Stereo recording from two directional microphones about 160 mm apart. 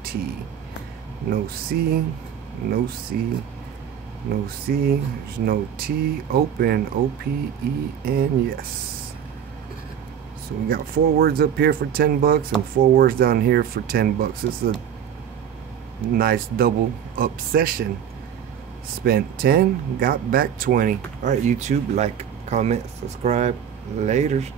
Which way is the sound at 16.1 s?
70° right (ahead or behind).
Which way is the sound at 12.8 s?
65° right (ahead or behind).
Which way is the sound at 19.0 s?
70° right (ahead or behind).